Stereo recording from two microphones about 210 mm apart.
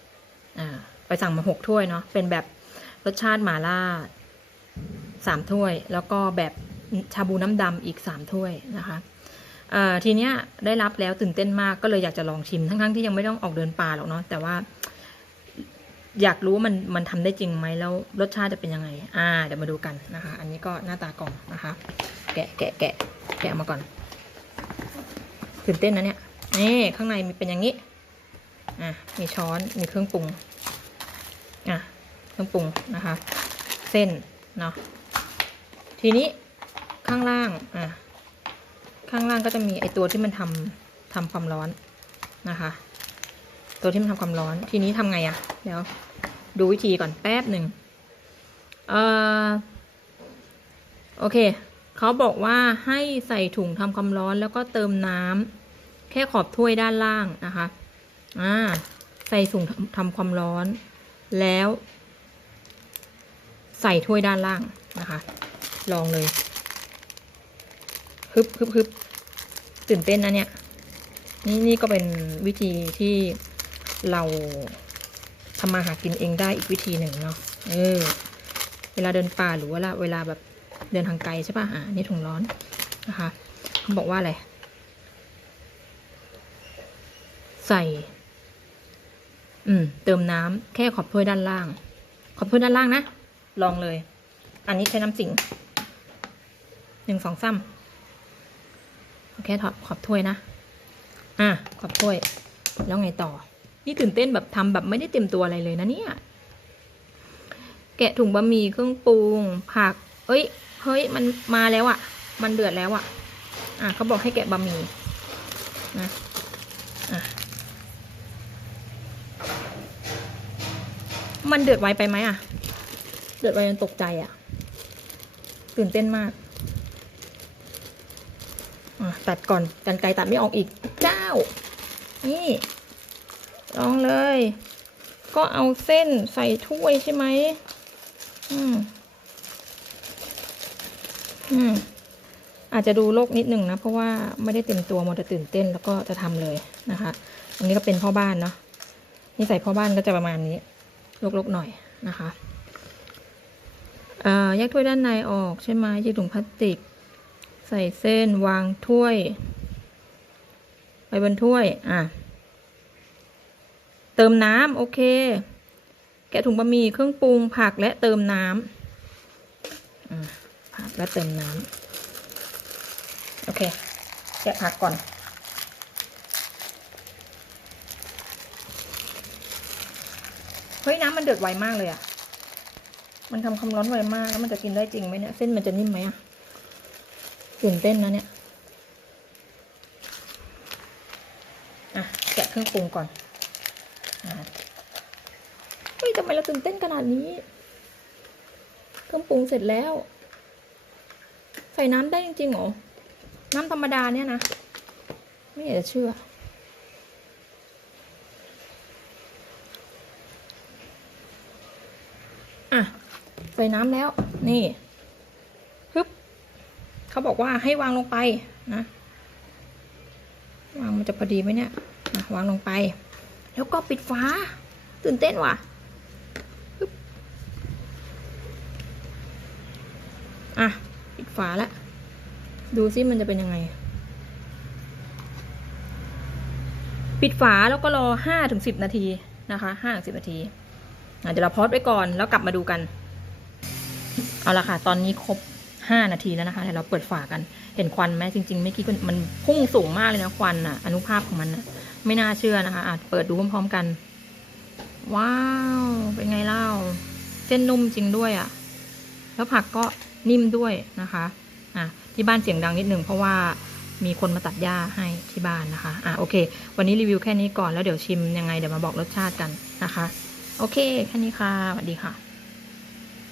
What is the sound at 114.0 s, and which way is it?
Speech, 10° right (ahead or behind).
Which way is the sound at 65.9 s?
5° right (ahead or behind).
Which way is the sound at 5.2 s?
Centre (ahead or behind).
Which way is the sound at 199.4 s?
35° right (ahead or behind).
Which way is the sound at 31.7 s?
Centre (ahead or behind).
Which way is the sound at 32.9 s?
5° right (ahead or behind).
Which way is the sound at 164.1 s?
5° right (ahead or behind).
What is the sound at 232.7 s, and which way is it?
Speech, 15° right (ahead or behind).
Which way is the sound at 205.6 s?
10° right (ahead or behind).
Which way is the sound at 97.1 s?
Centre (ahead or behind).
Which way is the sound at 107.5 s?
5° right (ahead or behind).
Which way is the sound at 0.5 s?
Centre (ahead or behind).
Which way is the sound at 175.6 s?
15° left (ahead or behind).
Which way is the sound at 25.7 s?
10° right (ahead or behind).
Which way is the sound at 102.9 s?
10° right (ahead or behind).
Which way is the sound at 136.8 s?
Centre (ahead or behind).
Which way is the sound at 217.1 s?
Centre (ahead or behind).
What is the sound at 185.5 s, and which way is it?
Speech, 10° right (ahead or behind).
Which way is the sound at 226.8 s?
Centre (ahead or behind).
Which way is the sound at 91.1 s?
Centre (ahead or behind).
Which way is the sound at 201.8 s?
35° right (ahead or behind).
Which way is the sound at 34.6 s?
5° right (ahead or behind).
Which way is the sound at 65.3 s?
20° right (ahead or behind).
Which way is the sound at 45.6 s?
Centre (ahead or behind).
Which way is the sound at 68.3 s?
5° left (ahead or behind).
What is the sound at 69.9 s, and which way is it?
Speech, centre (ahead or behind).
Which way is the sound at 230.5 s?
5° right (ahead or behind).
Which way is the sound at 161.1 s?
5° right (ahead or behind).